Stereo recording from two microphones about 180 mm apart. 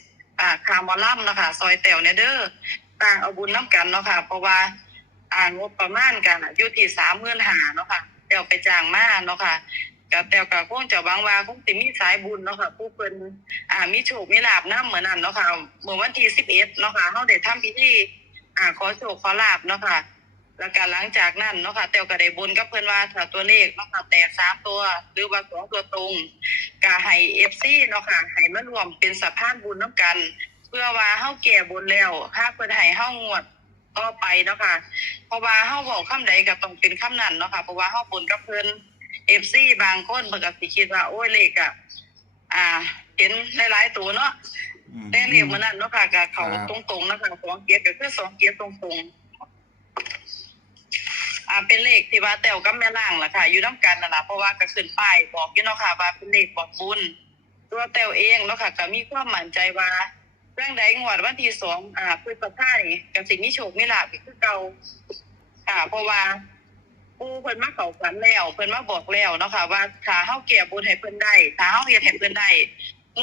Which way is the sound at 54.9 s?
10° right (ahead or behind).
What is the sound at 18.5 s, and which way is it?
A woman's voice, 10° right (ahead or behind).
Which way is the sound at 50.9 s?
10° right (ahead or behind).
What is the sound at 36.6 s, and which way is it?
Speech, 10° right (ahead or behind).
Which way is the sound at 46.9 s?
10° right (ahead or behind).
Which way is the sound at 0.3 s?
10° right (ahead or behind).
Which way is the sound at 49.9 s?
10° right (ahead or behind).